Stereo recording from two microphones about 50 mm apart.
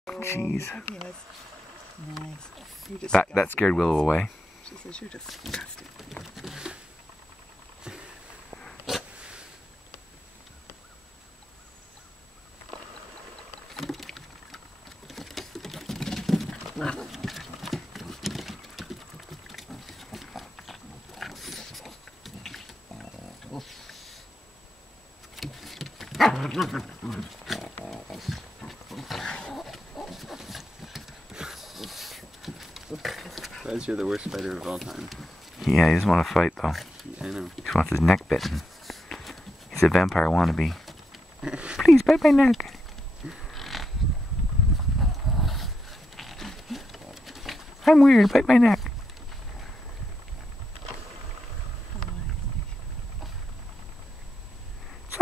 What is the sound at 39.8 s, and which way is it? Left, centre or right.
Speech, centre.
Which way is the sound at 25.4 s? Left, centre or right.
Centre.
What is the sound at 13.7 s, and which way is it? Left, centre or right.
Patter, centre.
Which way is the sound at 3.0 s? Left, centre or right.
Centre.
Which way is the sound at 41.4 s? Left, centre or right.
Right.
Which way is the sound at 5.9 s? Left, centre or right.
Centre.